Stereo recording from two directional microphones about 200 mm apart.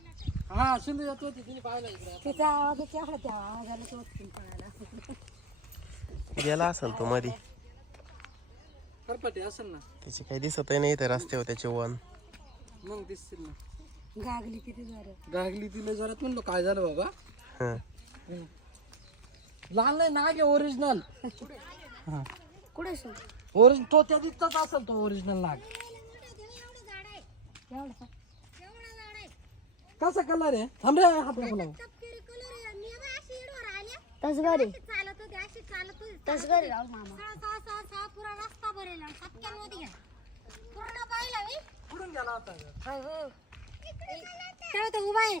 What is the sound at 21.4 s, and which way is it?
Speech, 5° right (ahead or behind).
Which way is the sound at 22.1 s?
15° right (ahead or behind).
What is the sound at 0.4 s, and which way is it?
Speech, 10° right (ahead or behind).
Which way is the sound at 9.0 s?
50° right (ahead or behind).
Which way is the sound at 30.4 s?
30° left (ahead or behind).